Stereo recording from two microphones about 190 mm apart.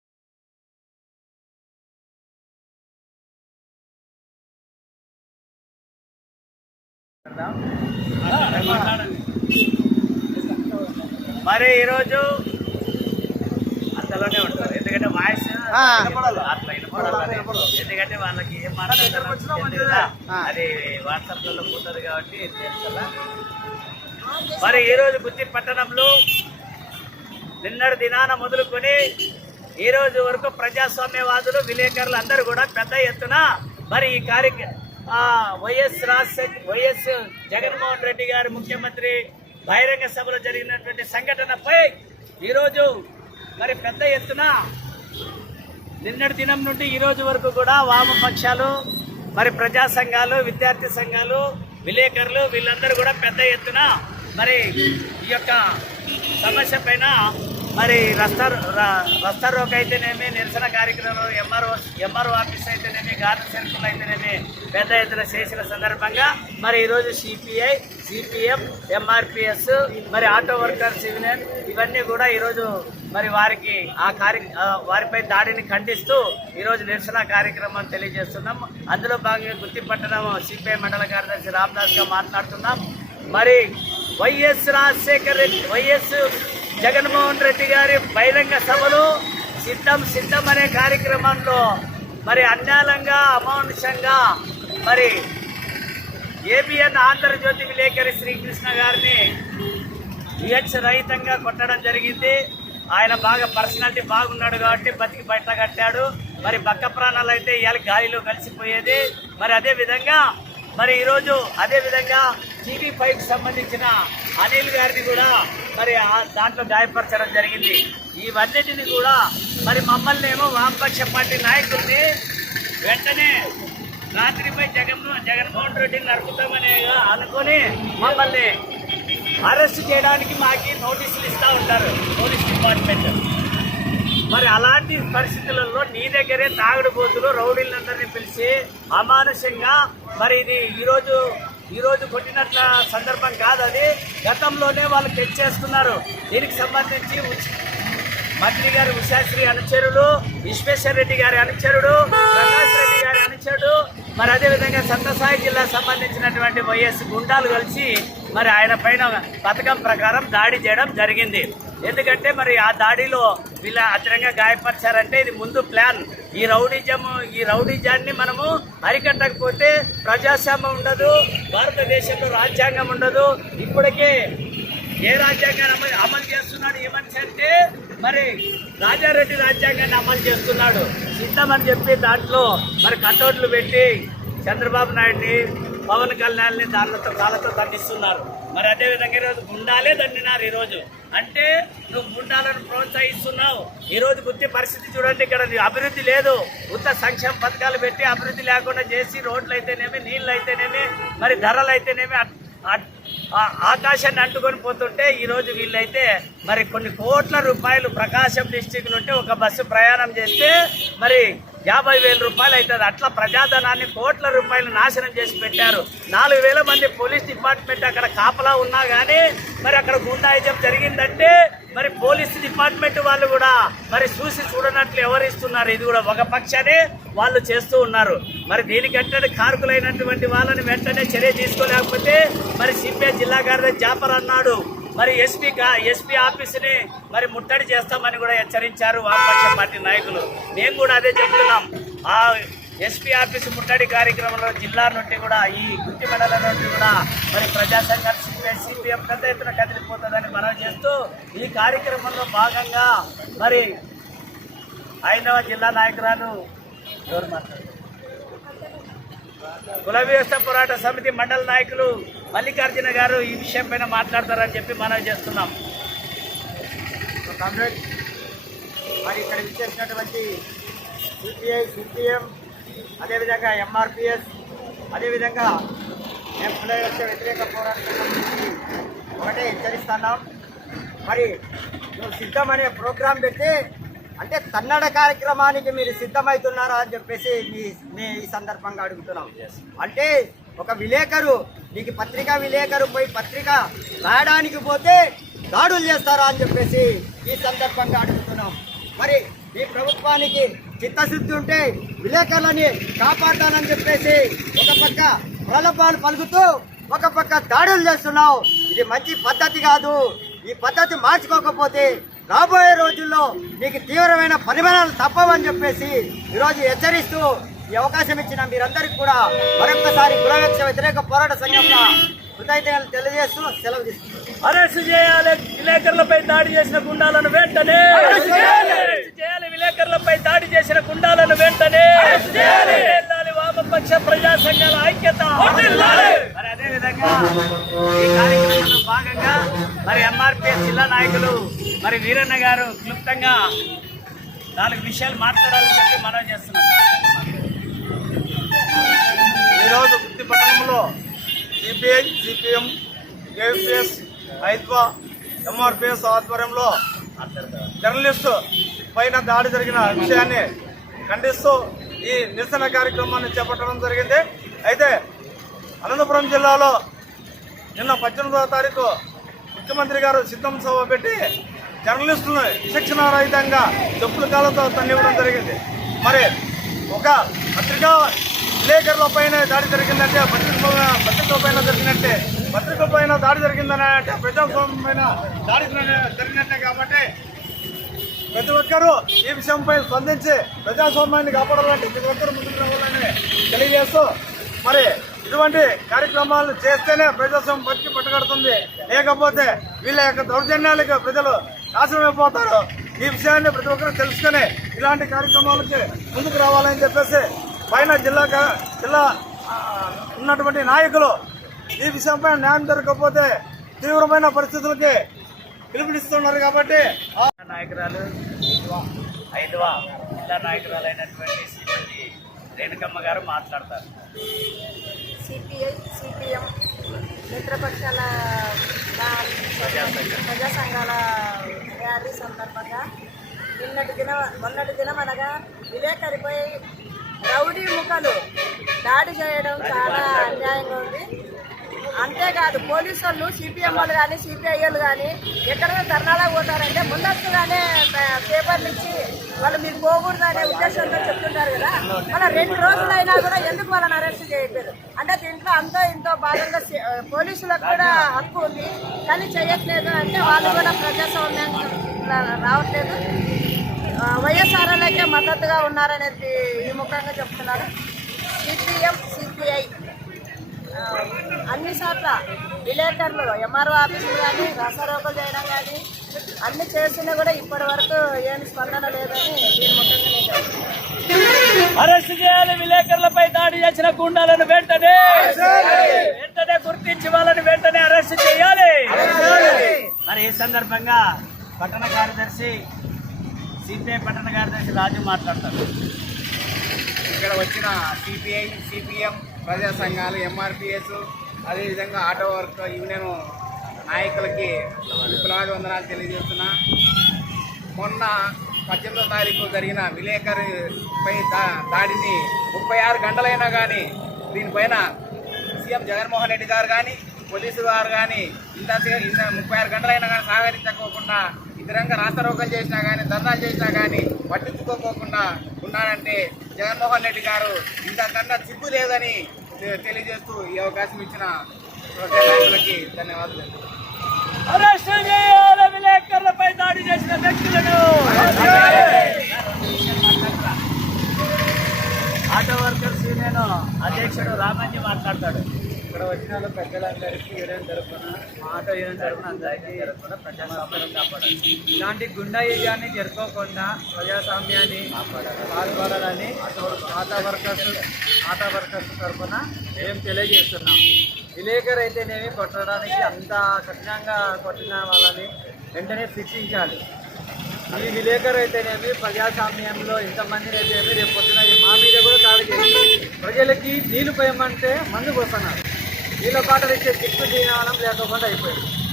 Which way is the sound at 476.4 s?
10° left (ahead or behind).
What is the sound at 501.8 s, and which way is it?
Speech, 5° left (ahead or behind).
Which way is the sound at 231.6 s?
Centre (ahead or behind).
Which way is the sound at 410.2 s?
10° right (ahead or behind).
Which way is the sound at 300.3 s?
10° left (ahead or behind).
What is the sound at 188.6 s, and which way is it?
A man's voice, 40° left (ahead or behind).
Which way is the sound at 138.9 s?
10° left (ahead or behind).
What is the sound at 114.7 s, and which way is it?
Speech, 45° right (ahead or behind).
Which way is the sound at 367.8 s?
Centre (ahead or behind).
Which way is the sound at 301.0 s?
Centre (ahead or behind).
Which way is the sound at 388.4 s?
25° right (ahead or behind).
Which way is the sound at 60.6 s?
10° left (ahead or behind).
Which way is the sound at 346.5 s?
60° left (ahead or behind).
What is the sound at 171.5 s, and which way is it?
Speech, 30° left (ahead or behind).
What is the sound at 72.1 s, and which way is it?
Speech, 5° right (ahead or behind).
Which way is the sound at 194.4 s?
15° left (ahead or behind).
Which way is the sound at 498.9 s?
5° left (ahead or behind).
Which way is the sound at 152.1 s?
30° right (ahead or behind).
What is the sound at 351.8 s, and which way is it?
A man's voice, centre (ahead or behind).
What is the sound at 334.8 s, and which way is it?
Speech, centre (ahead or behind).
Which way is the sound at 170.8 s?
20° left (ahead or behind).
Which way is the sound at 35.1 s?
5° right (ahead or behind).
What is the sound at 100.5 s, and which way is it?
A man's voice, 10° left (ahead or behind).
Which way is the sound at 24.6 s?
5° left (ahead or behind).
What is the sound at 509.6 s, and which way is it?
Speech, centre (ahead or behind).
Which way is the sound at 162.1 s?
Centre (ahead or behind).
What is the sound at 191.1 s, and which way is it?
A man's voice, 55° left (ahead or behind).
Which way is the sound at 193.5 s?
30° left (ahead or behind).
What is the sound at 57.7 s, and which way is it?
A man's voice, 5° left (ahead or behind).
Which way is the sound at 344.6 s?
10° left (ahead or behind).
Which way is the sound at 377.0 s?
Centre (ahead or behind).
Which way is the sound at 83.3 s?
5° right (ahead or behind).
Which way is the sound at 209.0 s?
Centre (ahead or behind).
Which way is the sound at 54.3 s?
55° left (ahead or behind).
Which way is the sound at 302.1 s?
20° right (ahead or behind).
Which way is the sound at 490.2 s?
10° right (ahead or behind).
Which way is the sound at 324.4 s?
15° right (ahead or behind).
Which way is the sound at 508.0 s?
10° left (ahead or behind).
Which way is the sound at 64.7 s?
5° left (ahead or behind).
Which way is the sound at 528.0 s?
15° left (ahead or behind).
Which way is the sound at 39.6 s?
40° right (ahead or behind).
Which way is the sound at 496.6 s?
50° right (ahead or behind).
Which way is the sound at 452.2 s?
10° right (ahead or behind).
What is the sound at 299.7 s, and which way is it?
Speech, 35° left (ahead or behind).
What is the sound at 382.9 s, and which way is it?
A man's voice, centre (ahead or behind).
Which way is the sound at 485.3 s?
10° right (ahead or behind).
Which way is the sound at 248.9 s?
15° left (ahead or behind).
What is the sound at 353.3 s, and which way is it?
A man's voice, centre (ahead or behind).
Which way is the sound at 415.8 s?
45° right (ahead or behind).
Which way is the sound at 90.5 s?
5° right (ahead or behind).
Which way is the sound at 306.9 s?
5° right (ahead or behind).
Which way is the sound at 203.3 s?
Centre (ahead or behind).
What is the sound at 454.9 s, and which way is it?
A woman's voice, 10° right (ahead or behind).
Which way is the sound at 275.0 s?
15° right (ahead or behind).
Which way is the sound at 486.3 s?
5° left (ahead or behind).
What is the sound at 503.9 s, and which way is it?
Speech, 5° left (ahead or behind).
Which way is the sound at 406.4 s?
25° right (ahead or behind).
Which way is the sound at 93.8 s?
5° right (ahead or behind).